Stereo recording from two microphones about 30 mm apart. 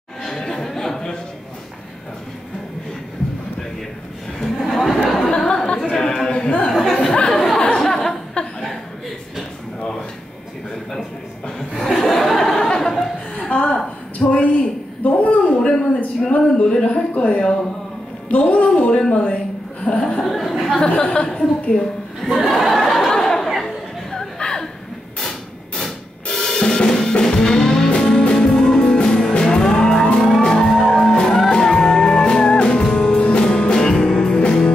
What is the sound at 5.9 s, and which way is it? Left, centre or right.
A capella, left.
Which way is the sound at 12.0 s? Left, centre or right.
Centre.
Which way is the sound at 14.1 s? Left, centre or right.
Left.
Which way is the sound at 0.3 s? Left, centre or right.
Centre.